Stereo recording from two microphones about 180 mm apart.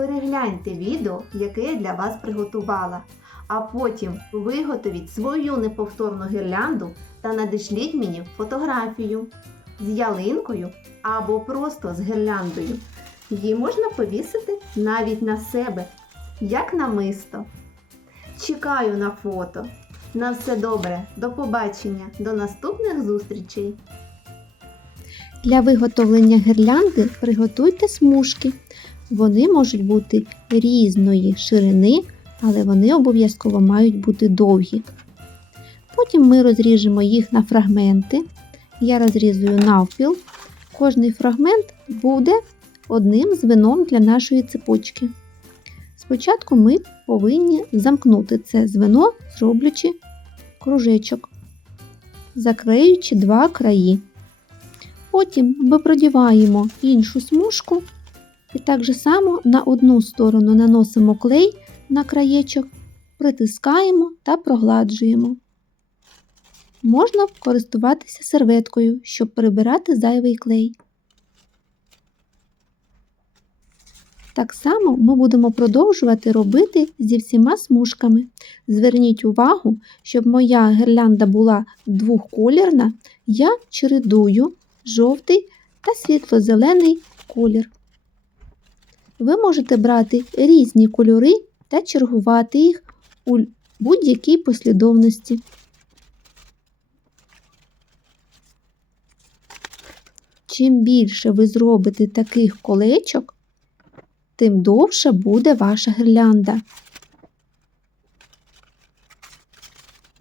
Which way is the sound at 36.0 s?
25° left (ahead or behind).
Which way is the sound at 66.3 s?
5° right (ahead or behind).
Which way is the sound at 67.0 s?
25° left (ahead or behind).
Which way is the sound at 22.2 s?
Centre (ahead or behind).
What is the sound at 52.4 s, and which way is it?
Speech, 25° left (ahead or behind).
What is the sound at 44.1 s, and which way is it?
Speech, 25° left (ahead or behind).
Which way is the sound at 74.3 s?
25° left (ahead or behind).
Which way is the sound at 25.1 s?
25° left (ahead or behind).